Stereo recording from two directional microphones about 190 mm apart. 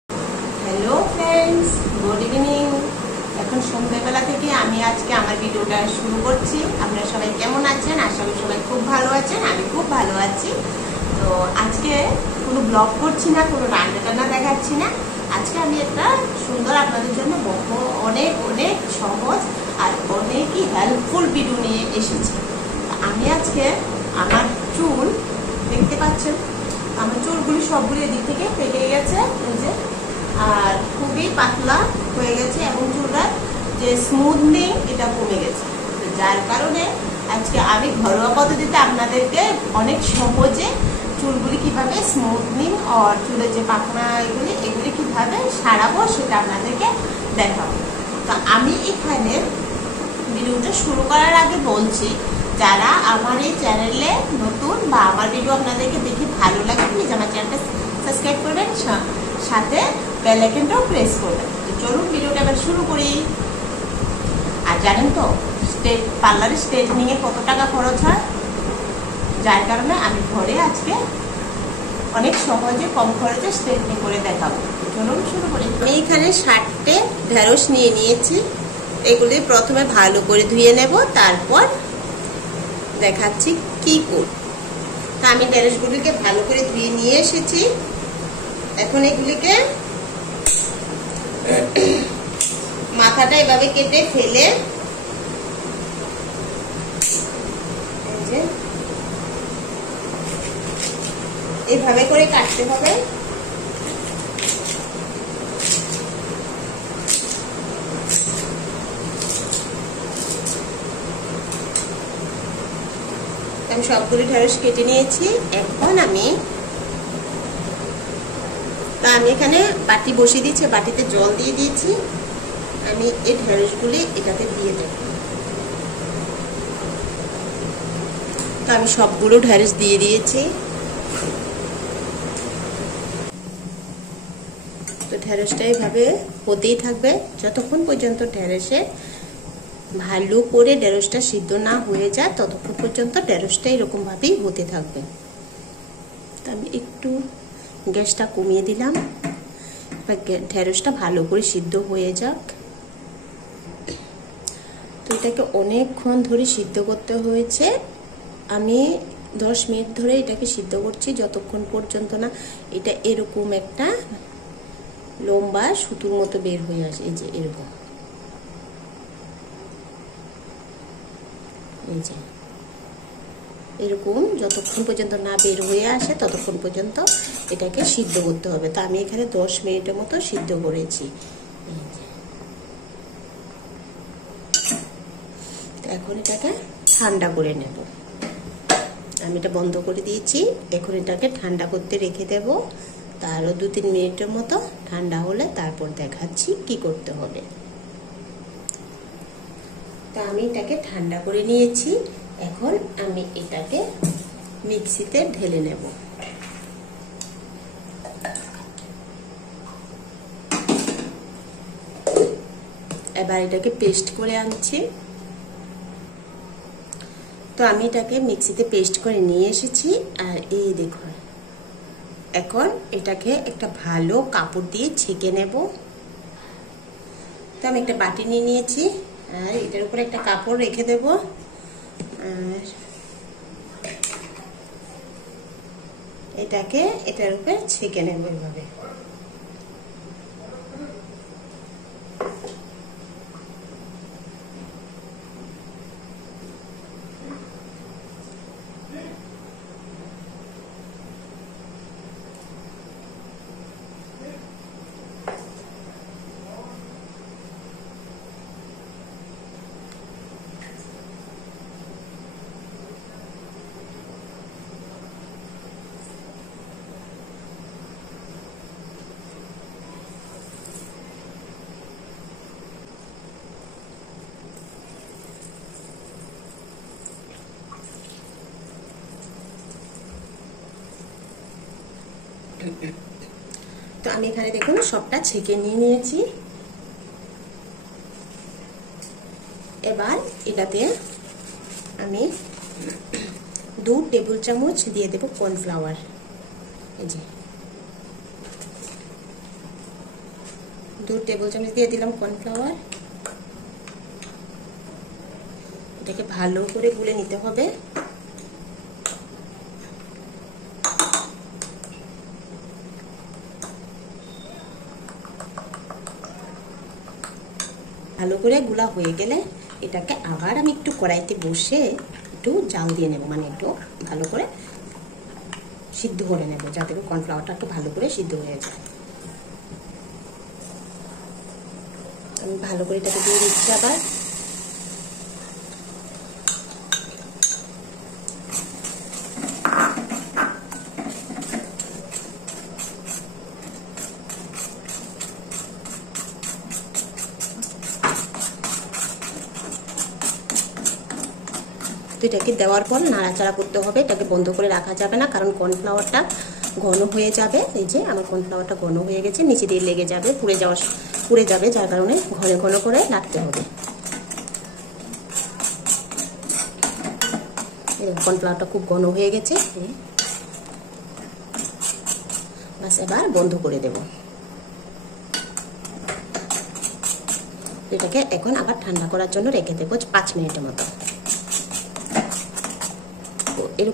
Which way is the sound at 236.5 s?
60° right (ahead or behind).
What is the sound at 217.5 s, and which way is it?
A woman's voice, 60° right (ahead or behind).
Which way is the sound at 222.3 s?
60° right (ahead or behind).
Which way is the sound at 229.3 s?
55° right (ahead or behind).